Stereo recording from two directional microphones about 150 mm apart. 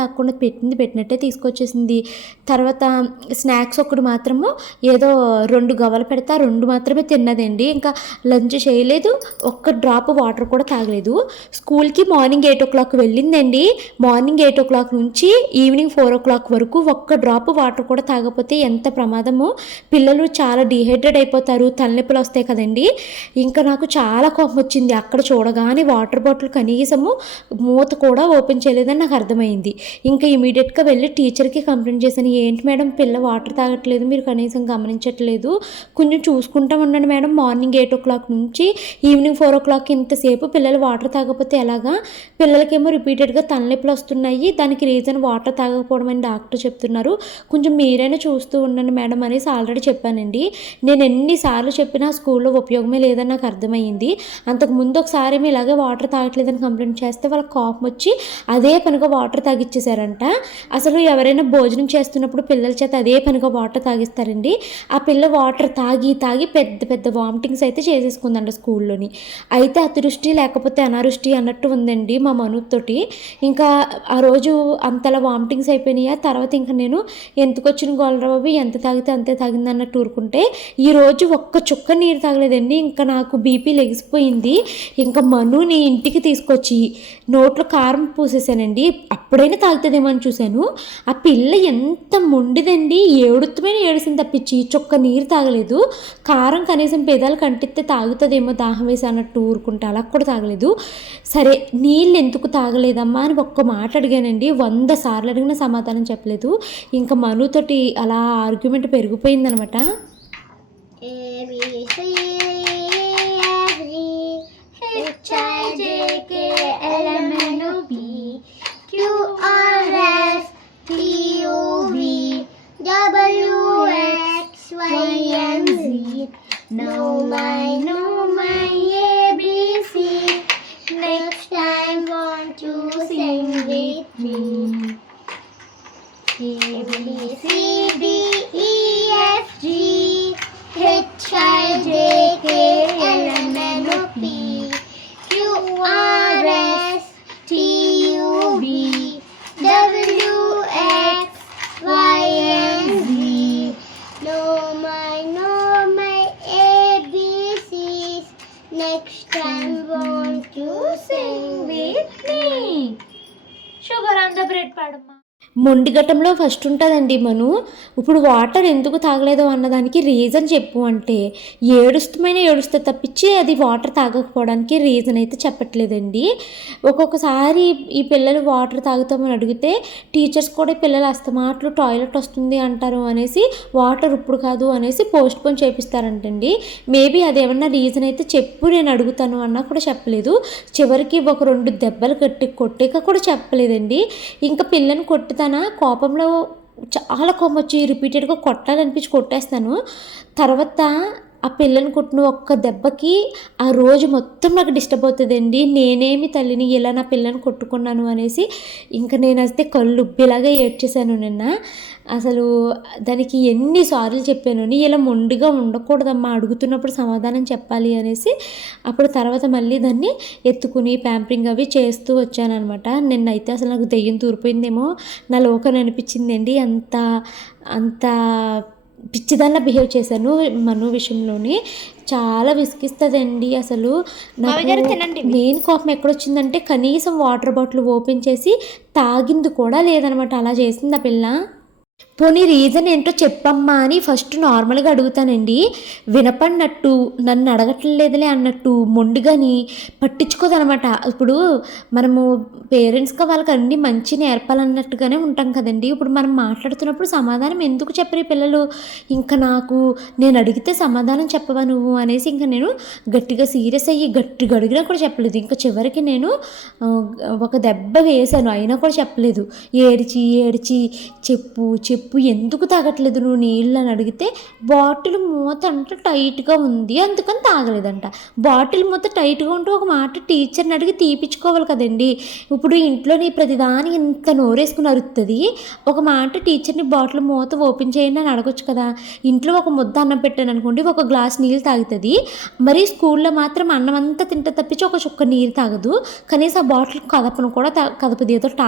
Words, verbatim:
కాకుండా పెట్టింది పెట్టినట్టే తీసుకొచ్చేసింది. తర్వాత స్నాక్స్ ఒకటి మాత్రము ఏదో రెండు గవ్వలు పెడతా రెండు మాత్రమే తిన్నదండి. ఇంకా లంచ్ చేయలేదు, ఒక్క డ్రాప్ వాటర్ కూడా తాగలేదు. స్కూల్కి మార్నింగ్ ఎయిట్ ఓ క్లాక్ వెళ్ళిందండి. మార్నింగ్ ఎయిట్ ఓ క్లాక్ నుంచి ఈవినింగ్ ఫోర్ ఓ క్లాక్ వరకు ఒక్క డ్రాప్ వాటర్ కూడా తాగకపోతే ఎంత ప్రమాదమో. పిల్లలు చాలా డిహైడ్రేట్ అయిపోతారు, తలనొప్పులు వస్తాయి కదండి. ఇంకా నాకు చాలా కోపం వచ్చింది. అక్కడ చూడగానే వాటర్ బాటిల్ కనీసము మూత కూడా ఓపెన్ చేయలేదని నాకు అర్థమైంది. ఇంకా ఇమీడియట్గా వెళ్ళి టీచర్కి కంప్లైంట్ చేశాను. ఏంటి మేడం పిల్ల వాటర్ తాగట్లేదు, మీరు కనీసం గమనించట్లేదు, కొంచెం చూసుకుంటా ఉండండి మేడం. మార్నింగ్ ఎయిట్ ఓ క్లాక్ నుంచి ఈవినింగ్ ఫోర్ ఓ క్లాక్ ఇంతసేపు పిల్లలు వాటర్ తాగకపోతే ఎలాగా? పిల్లలకేమో రిపీటెడ్గా తలనొప్పులు వస్తున్నాయి, దానికి రీజన్ వాటర్ తాగకపోవడం అని డాక్టర్ చెప్తున్నారు, కొంచెం మీరైనా చూస్తూ ఉండండి మేడం అనేసి ఆల్రెడీ చెప్పానండి. నేను ఎన్నిసార్లు చెప్పినా స్కూల్లో ఉపయోగమే లేదని నాకు అర్థమైంది. అంతకు ముందు ఒకసారి ఏమో ఇలాగే వాటర్ తాగట్లేదని కంప్లైంట్ చేస్తే వాళ్ళకి కోపం వచ్చి అదే పనిగా వాటర్ తాగిచ్చేసారంట. అసలు ఎవరైనా భోజనం చేస్తున్నప్పుడు పిల్లల చేత అదే పనిగా వాటర్ తాగిస్తారండి. ఆ పిల్ల వాటర్ తాగి తాగి పెద్ద పెద్ద వామిటింగ్స్ అయితే చేసేసుకుందంట స్కూల్లోని. అయితే అతివృష్టి లేకపోతే అనావృష్టి అన్నట్టు ఉందండి మా మనుతోటి. ఇంకా ఆ రోజు అంతలా వామిటింగ్స్ అయిపోయినాయా. తర్వాత ఇంకా నేను ఎందుకు వచ్చిన గోలరాబాబు, ఎంత తాగితే అంతే తాగింది అన్నట్టు ఊరుకుంటే ఈరోజు ఒక్క చుక్క నీరు తాగలేదండి. ఇంకా నాకు బీపీ లెగిసిపోయింది. ఇంకా మనుని ఇంటికి తీసుకొచ్చి నోట్లో కారం పూసేసానండి. అప్పుడైనా తాగుతుందేమో అని చూశాను. ఆ పిల్ల ఎంత మొండిదండి, ఏడుతుమైన ఏడిసింది తప్పించి చుక్క నీరు తాగలేదు. కారం కనీసం పెదాలు కంటిస్తే తాగుతుందేమో దాహం వేసి అన్నట్టు ఊరుకుంటే అలా కూడా తాగలేదు. సరే నీళ్ళు ఎందుకు తాగలేదమ్మా అని ఒక్క మాట అడిగానండి. వంద సార్లు అడిగినా సమాధానం చెప్పలేదు. ఇంకా మనుతోటి అలా argument పెరిగిపోయిందనమాట. No my, no my A B C. Next time want to sing with me. A B C D E F G H I J K L M N O P Q R S T U V W X Y and Z. No my, no next time want to sing with me. Sugar on the bread padma. మొండి ఘట్టంలో first ఉంటుందండి మను. ఇప్పుడు water ఎందుకు తాగలేదు అన్నదానికి reason చెప్పు అంటే ఏడుస్తమైన ఏడుస్తే తప్పించి అది వాటర్ తాగకపోవడానికి రీజన్ అయితే చెప్పట్లేదండి. ఒక్కొక్కసారి ఈ పిల్లలు వాటర్ తాగుతామని అడిగితే టీచర్స్ కూడా పిల్లలు అస్తమాట్లు టాయిలెట్ వస్తుంది అంటారు అనేసి వాటర్ ఇప్పుడు కాదు అనేసి పోస్ట్ పోన్ చేపిస్తారంటండి. మేబీ అదేమన్నా రీజన్ అయితే చెప్పు నేను అడుగుతాను అన్నా కూడా చెప్పలేదు. చివరికి ఒక రెండు దెబ్బలు కట్టి కొట్టాక కూడా చెప్పలేదండి. ఇంకా పిల్లని కొట్టి తన కోపంలో చాలా కోపం వచ్చి రిపీటెడ్గా కొట్టాలనిపించి కొట్టేస్తాను. తర్వాత ఆ పిల్లని కొట్టిన ఒక్క దెబ్బకి ఆ రోజు మొత్తం నాకు డిస్టర్బ్ అవుతుందండి. నేనేమి తల్లిని ఇలా నా పిల్లని కొట్టుకున్నాను అనేసి ఇంకా నేను అయితే కళ్ళు ఉబ్బేలాగా ఏడ్చేసాను నిన్న. అసలు దానికి ఎన్ని సార్లు చెప్పాను, ఇలా మొండిగా ఉండకూడదమ్మా, అడుగుతున్నప్పుడు సమాధానం చెప్పాలి అనేసి. అప్పుడు తర్వాత మళ్ళీ దాన్ని ఎత్తుకుని ప్యాంపరింగ్ అవి చేస్తూ వచ్చానమాట. నిన్నైతే అసలు నాకు దెయ్యం తూరిపోయిందేమో నా లోకం అనిపించిందండి. అంత అంత పిచ్చిదాన్లా బిహేవ్ చేశాను మను విషయంలోని. చాలా విసిగిస్తుందండి అసలు. నాకు మెయిన్ కోపం ఎక్కడొచ్చిందంటే కనీసం వాటర్ బాటిల్ ఓపెన్ చేసి తాగింది కూడా లేదనమాట. అలా చేసింది ఆ పిల్ల. పోనీ రీజన్ ఏంటో చెప్పమ్మా అని ఫస్ట్ నార్మల్గా అడుగుతానండి. వినపడినట్టు నన్ను అడగట్లేదులే అన్నట్టు మొండిగాని పట్టించుకోదనమాట. ఇప్పుడు మనము పేరెంట్స్గా వాళ్ళకి అన్నీ మంచి నేర్పాలన్నట్టుగానే ఉంటాం కదండి. ఇప్పుడు మనం మాట్లాడుతున్నప్పుడు సమాధానం ఎందుకు చెప్పరు పిల్లలు? ఇంకా నాకు నేను అడిగితే సమాధానం చెప్పవా నువ్వు అనేసి ఇంకా నేను గట్టిగా సీరియస్ అయ్యి గట్టిగా అడిగినా కూడా చెప్పలేదు. ఇంకా చివరికి నేను ఒక దెబ్బ వేశాను, అయినా కూడా చెప్పలేదు. ఏడిచి ఏడిచి చెప్పు చెప్పు ఎందుకు తాగట్లేదు నువ్వు నీళ్ళు అని అడిగితే బాటిల్ మూత అంటే టైట్గా ఉంది అందుకని తాగలేదంట. బాటిల్ మూత టైట్గా ఉంటే ఒక మాట టీచర్ని అడిగి తీపిచ్చుకోవాలి కదండి. ఇప్పుడు ఇంట్లో నీ ప్రతిదాని ఇంత నోరేసుకుని అరుస్తుంది, ఒక మాట టీచర్ని బాటిల్ మూత ఓపెన్ చేయండి అని అడగొచ్చు కదా. ఇంట్లో ఒక ముద్ద అన్నం పెట్టాను అనుకోండి, ఒక గ్లాస్ నీళ్ళు తాగుతుంది. మరి స్కూల్లో మాత్రం అన్నం అంతా తింటే తప్పించి ఒక చుక్క నీరు తాగదు, కనీసం ఆ బాటిల్ కదపను కూడా కదపదు. ఏదో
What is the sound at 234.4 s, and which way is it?
A woman's voice, 5° left (ahead or behind).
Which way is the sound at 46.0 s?
45° right (ahead or behind).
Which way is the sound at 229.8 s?
35° right (ahead or behind).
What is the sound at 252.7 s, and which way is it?
A woman's voice, 50° right (ahead or behind).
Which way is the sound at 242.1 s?
55° right (ahead or behind).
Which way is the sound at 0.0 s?
50° right (ahead or behind).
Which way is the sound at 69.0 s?
45° right (ahead or behind).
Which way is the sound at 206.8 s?
40° right (ahead or behind).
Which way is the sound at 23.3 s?
50° right (ahead or behind).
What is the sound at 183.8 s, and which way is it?
A woman's voice, 35° right (ahead or behind).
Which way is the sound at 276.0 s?
50° right (ahead or behind).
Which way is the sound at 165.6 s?
45° right (ahead or behind).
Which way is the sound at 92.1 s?
40° right (ahead or behind).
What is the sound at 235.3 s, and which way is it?
Speech, 40° right (ahead or behind).